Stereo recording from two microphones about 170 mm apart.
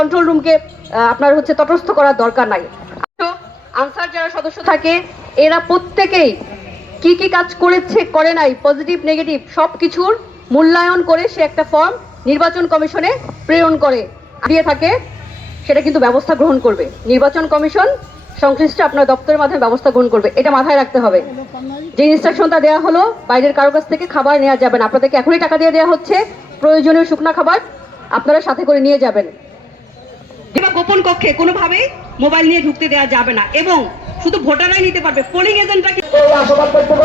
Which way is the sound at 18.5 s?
Centre (ahead or behind).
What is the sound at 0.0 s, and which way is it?
A woman's voice, centre (ahead or behind).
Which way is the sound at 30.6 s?
50° right (ahead or behind).